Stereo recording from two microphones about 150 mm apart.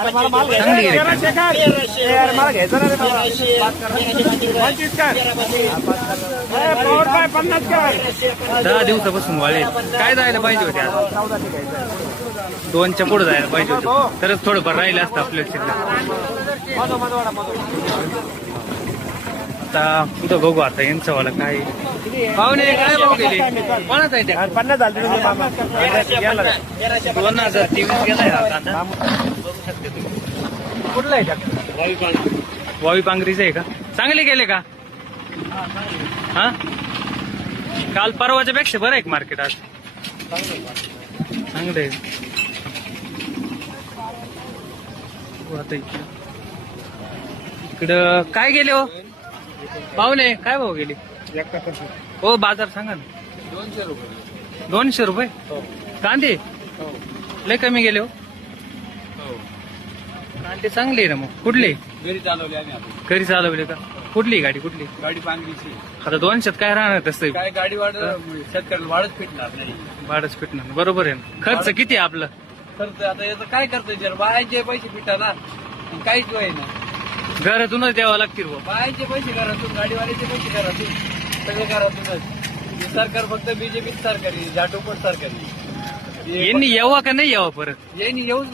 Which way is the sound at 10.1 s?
20° left (ahead or behind).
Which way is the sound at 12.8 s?
5° left (ahead or behind).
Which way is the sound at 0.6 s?
Centre (ahead or behind).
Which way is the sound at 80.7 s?
90° left.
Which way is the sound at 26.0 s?
15° right (ahead or behind).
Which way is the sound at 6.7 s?
15° left (ahead or behind).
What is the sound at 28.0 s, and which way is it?
A man's voice, centre (ahead or behind).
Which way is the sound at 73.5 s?
15° left (ahead or behind).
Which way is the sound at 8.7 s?
Centre (ahead or behind).